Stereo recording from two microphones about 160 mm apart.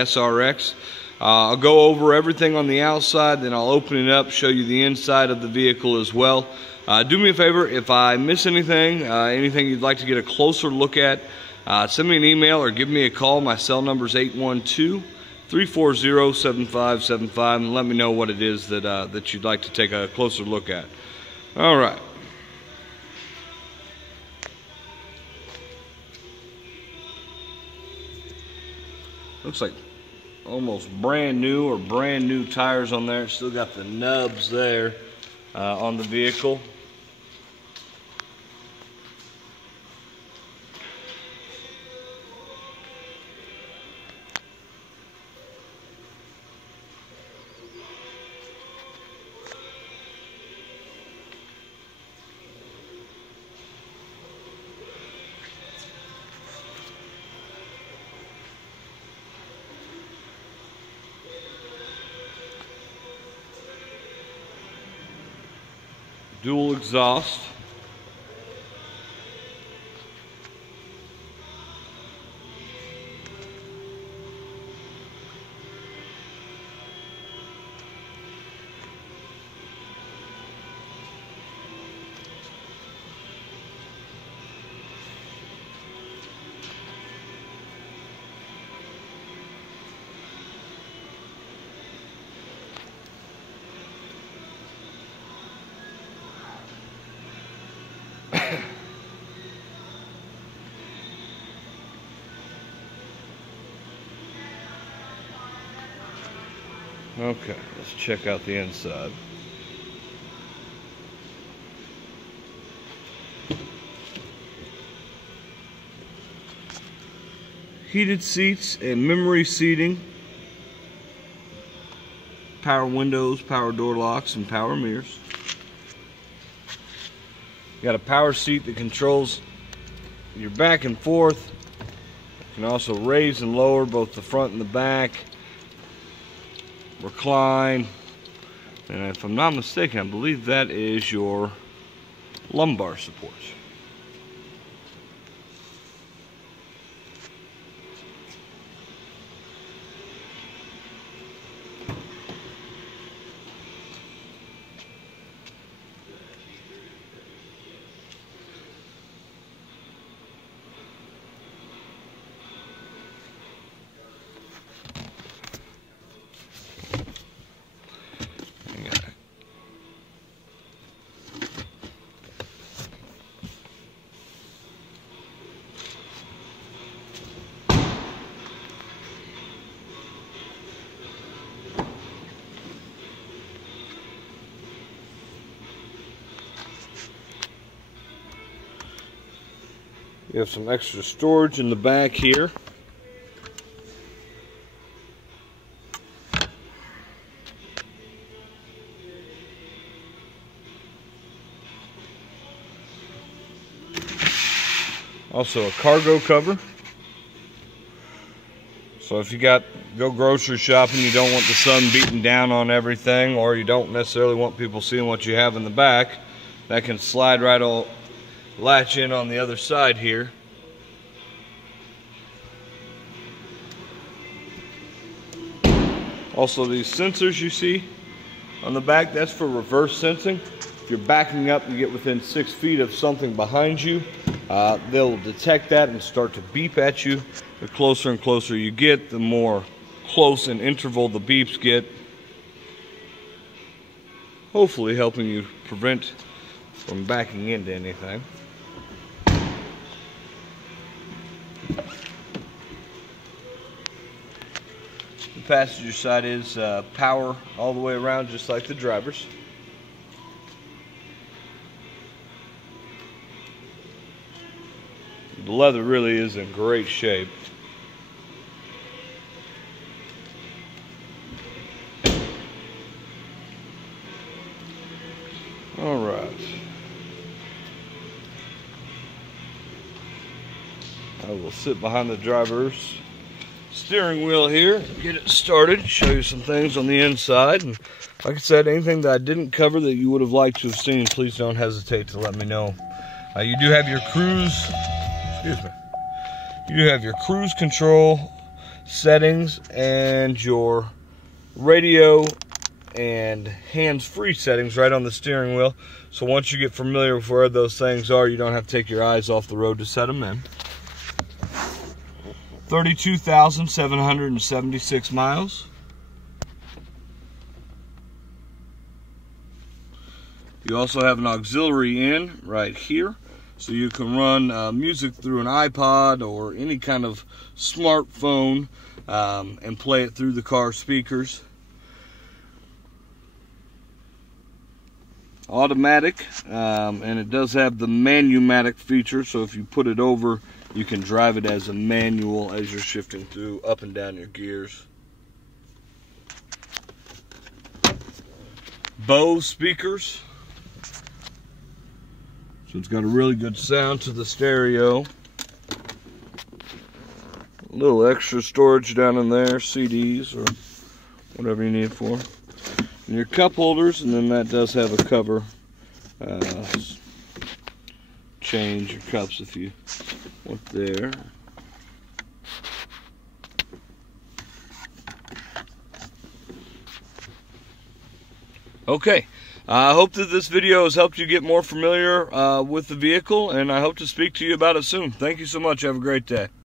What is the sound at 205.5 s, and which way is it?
Speech, centre (ahead or behind).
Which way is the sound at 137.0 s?
5° right (ahead or behind).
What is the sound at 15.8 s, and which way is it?
A man's voice, 5° left (ahead or behind).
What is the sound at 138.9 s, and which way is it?
Speech, 5° left (ahead or behind).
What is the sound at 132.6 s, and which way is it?
Speech, 10° left (ahead or behind).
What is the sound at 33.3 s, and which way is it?
Speech, 15° left (ahead or behind).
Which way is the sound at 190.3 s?
20° left (ahead or behind).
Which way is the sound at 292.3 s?
10° left (ahead or behind).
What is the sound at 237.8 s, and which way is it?
A man's voice, 5° right (ahead or behind).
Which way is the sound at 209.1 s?
5° right (ahead or behind).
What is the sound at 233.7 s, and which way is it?
A man's voice, 45° left (ahead or behind).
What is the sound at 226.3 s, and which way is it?
A man's voice, 5° left (ahead or behind).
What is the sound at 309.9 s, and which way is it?
Speech, 15° left (ahead or behind).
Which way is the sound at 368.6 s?
Centre (ahead or behind).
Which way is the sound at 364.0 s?
10° left (ahead or behind).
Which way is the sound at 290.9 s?
45° left (ahead or behind).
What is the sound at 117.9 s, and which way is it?
Speech, 10° left (ahead or behind).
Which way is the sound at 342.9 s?
Centre (ahead or behind).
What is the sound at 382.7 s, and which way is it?
Speech, 10° right (ahead or behind).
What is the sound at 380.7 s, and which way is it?
Speech, 15° right (ahead or behind).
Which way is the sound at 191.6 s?
35° left (ahead or behind).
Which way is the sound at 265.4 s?
Centre (ahead or behind).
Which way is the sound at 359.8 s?
20° left (ahead or behind).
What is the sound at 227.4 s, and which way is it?
A man's voice, 5° left (ahead or behind).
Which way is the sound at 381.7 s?
5° right (ahead or behind).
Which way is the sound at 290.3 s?
60° left (ahead or behind).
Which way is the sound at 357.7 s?
10° right (ahead or behind).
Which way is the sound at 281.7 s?
5° right (ahead or behind).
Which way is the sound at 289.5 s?
40° left (ahead or behind).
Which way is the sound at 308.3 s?
25° left (ahead or behind).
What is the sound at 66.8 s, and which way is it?
Speech, 10° left (ahead or behind).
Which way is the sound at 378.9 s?
15° right (ahead or behind).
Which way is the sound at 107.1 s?
Centre (ahead or behind).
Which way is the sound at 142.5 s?
Centre (ahead or behind).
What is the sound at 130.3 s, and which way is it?
Speech, 15° left (ahead or behind).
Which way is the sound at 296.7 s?
Centre (ahead or behind).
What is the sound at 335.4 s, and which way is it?
Speech, 15° right (ahead or behind).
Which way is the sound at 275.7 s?
5° right (ahead or behind).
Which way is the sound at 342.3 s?
15° left (ahead or behind).